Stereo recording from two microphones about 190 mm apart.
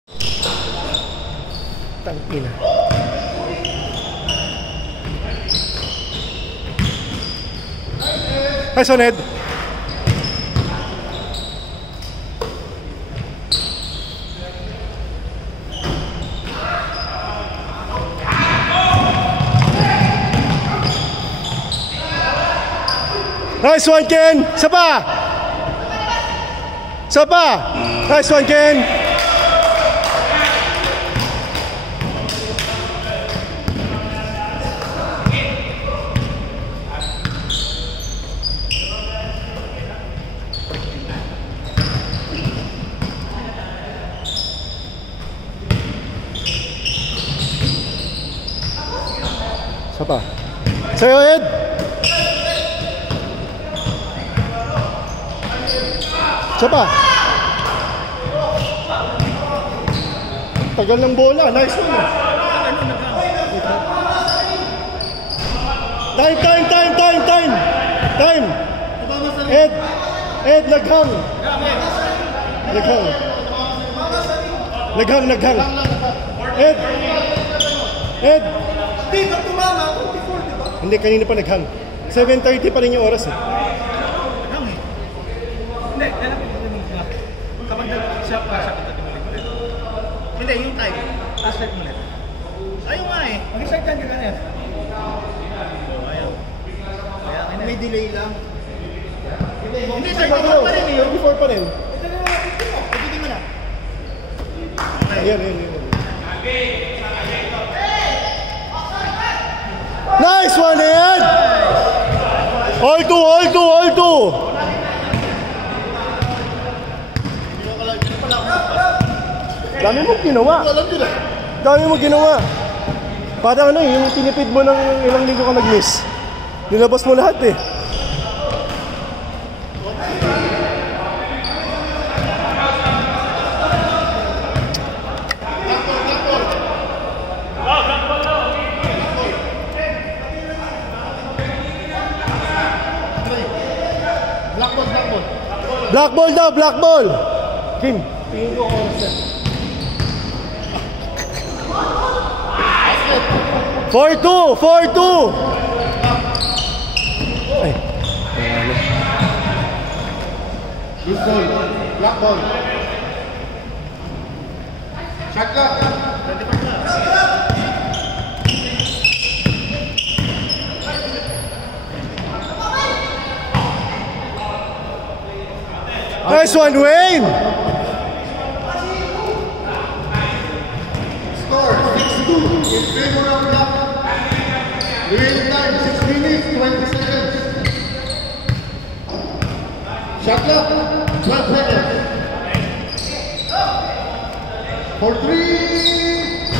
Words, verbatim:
Tangina. Hi, Soned. Nice one, Ken. Sapa. Sapa. Nice one, Ken. Sapa. Sa'yo, Ed. Sapa. Tagal ng bola. Nice one. Time, time, time, time, time. Time. Ed. Ed, naghang. Naghang. Naghang, naghang. Ed. Ed. Hindi, kanina pa naghang. seven thirty pa rin yung oras eh. Hindi, kapag nag-shop ka, shop ito timulit ulit. Hindi, yung time, start ulit. Ayaw nga eh. Mag-start ka ka eh. Ayaw. May delay lang. Hindi, start before pa rin eh. Before pa rin. Pagkitin mo na. Ayan, ayan, ayan. Nice one, Ed! All two, all two, all two! Dami mo ginawa. Dami mo ginawa. Parang ano, yung tinipid mo ng ilang linggo ka nag-miss. Nilabas mo lahat eh. Black ball daw, black ball. Kim, tingin ko oras yan. four two, four two. Ay. Good ball. Black ball. Shot clock. Nice one, Wayne! Score six two in favor of Black. Real time six minutes twenty seconds. Shot clock twelve seconds. For three.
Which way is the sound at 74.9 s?
40° left (ahead or behind).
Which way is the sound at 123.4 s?
15° right (ahead or behind).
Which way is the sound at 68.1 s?
35° left (ahead or behind).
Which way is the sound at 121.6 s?
15° right (ahead or behind).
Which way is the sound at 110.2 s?
20° left (ahead or behind).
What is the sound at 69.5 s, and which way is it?
A man's voice, 40° left (ahead or behind).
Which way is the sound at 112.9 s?
Centre (ahead or behind).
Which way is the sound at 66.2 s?
40° left (ahead or behind).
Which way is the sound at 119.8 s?
10° right (ahead or behind).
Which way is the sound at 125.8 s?
20° right (ahead or behind).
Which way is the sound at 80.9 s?
45° left (ahead or behind).